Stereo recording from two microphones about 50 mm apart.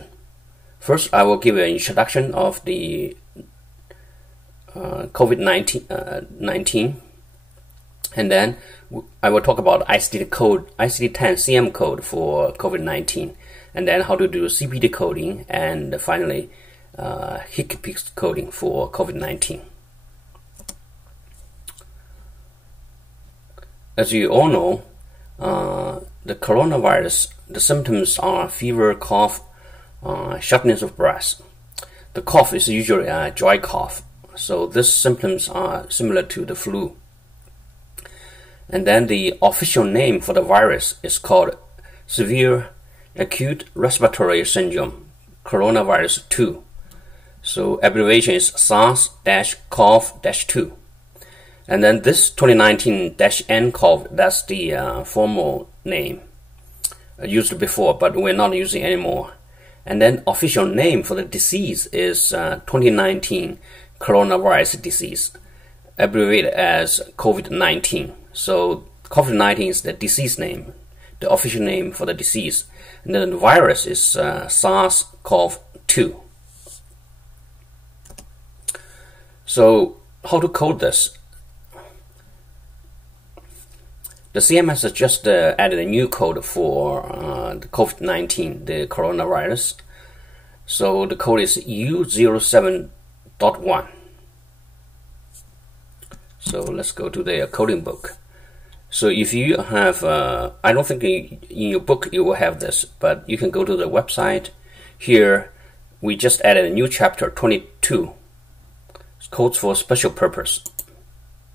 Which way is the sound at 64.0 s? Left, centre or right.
Left.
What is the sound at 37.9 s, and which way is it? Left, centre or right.
Tick, centre.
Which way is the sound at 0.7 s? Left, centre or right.
Left.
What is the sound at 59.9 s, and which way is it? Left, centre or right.
Speech, left.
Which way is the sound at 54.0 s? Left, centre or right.
Centre.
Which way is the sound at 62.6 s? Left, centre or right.
Left.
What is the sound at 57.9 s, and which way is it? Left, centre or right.
Speech, centre.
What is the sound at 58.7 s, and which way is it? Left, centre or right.
Speech, centre.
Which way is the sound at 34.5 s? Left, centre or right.
Centre.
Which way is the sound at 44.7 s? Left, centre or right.
Centre.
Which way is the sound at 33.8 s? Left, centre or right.
Centre.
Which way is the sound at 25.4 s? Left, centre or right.
Centre.